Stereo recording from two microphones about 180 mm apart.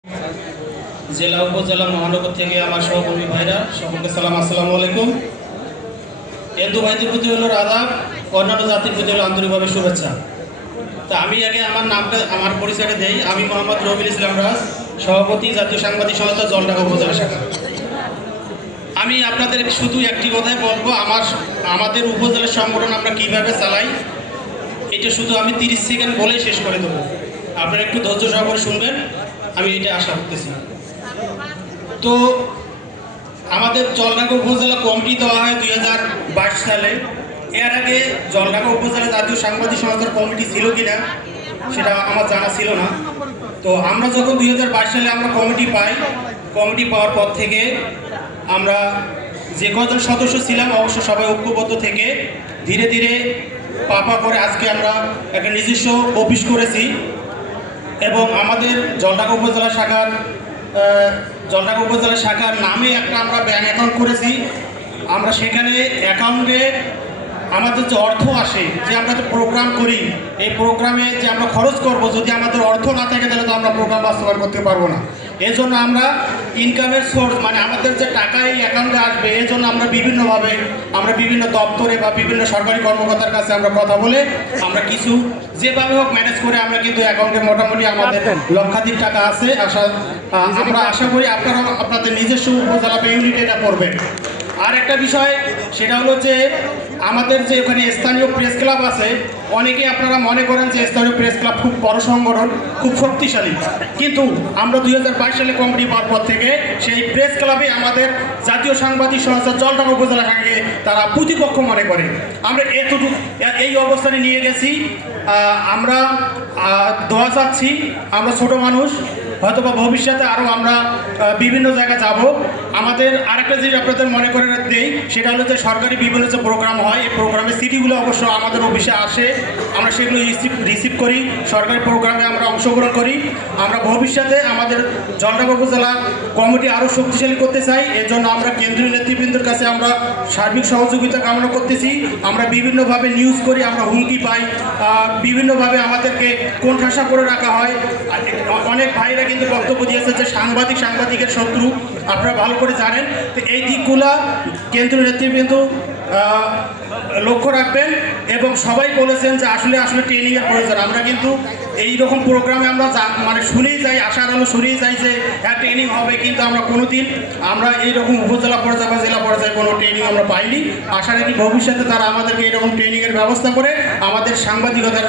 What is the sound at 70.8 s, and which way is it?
A man's voice, 25° right (ahead or behind).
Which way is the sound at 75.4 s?
25° right (ahead or behind).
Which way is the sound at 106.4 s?
25° right (ahead or behind).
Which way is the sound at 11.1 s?
20° right (ahead or behind).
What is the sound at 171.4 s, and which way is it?
A man's voice, 20° right (ahead or behind).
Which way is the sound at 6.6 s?
20° right (ahead or behind).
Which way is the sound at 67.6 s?
20° right (ahead or behind).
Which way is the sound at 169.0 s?
20° right (ahead or behind).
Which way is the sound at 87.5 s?
20° right (ahead or behind).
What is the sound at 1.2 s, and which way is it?
Speech, 20° right (ahead or behind).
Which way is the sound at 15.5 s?
20° right (ahead or behind).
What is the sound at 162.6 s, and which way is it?
A man's voice, 20° right (ahead or behind).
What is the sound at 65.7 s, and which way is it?
A man's voice, 20° right (ahead or behind).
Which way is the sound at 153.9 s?
20° right (ahead or behind).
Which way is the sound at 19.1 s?
20° right (ahead or behind).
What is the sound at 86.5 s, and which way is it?
A man's voice, 20° right (ahead or behind).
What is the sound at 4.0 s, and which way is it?
Speech, 20° right (ahead or behind).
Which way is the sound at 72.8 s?
20° right (ahead or behind).